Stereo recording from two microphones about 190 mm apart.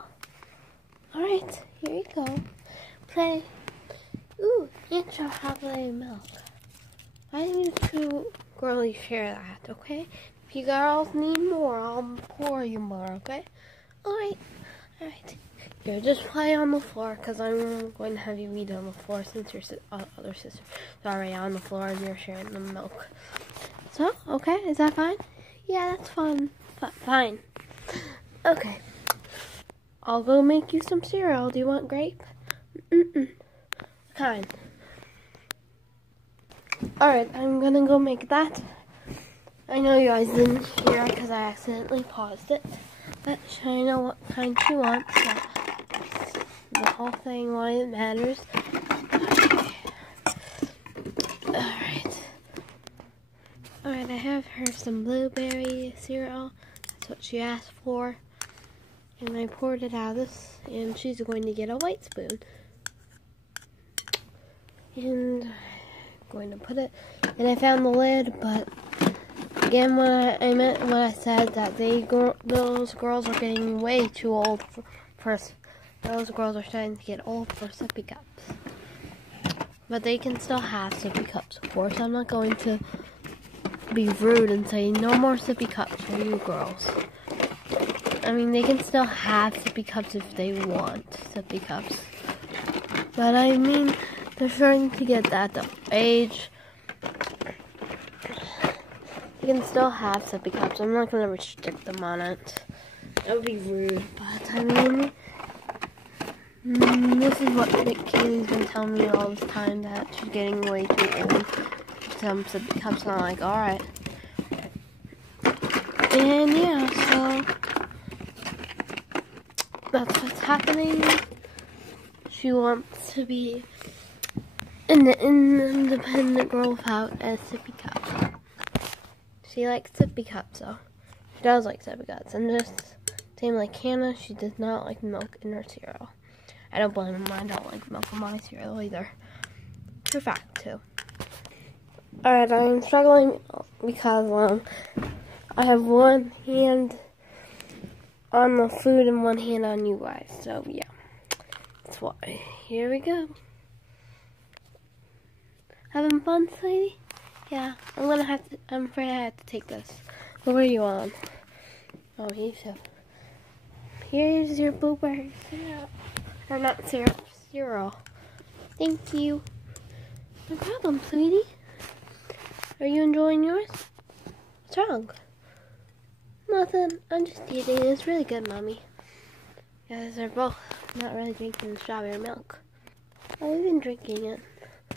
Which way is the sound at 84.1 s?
30° left (ahead or behind).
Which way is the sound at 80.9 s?
25° left (ahead or behind).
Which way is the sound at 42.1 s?
30° right (ahead or behind).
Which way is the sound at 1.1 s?
10° left (ahead or behind).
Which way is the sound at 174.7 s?
Centre (ahead or behind).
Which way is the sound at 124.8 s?
15° right (ahead or behind).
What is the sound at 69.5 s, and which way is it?
Speech, 15° left (ahead or behind).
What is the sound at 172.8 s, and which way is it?
Speech, centre (ahead or behind).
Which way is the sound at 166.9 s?
Centre (ahead or behind).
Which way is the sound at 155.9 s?
5° left (ahead or behind).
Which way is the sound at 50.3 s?
5° right (ahead or behind).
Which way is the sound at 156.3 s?
10° right (ahead or behind).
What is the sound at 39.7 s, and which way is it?
Speech, 20° right (ahead or behind).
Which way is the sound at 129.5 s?
5° left (ahead or behind).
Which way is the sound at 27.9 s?
5° right (ahead or behind).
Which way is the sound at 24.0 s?
Centre (ahead or behind).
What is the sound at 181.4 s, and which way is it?
Speech, 5° left (ahead or behind).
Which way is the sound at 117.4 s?
55° left (ahead or behind).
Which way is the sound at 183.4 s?
10° right (ahead or behind).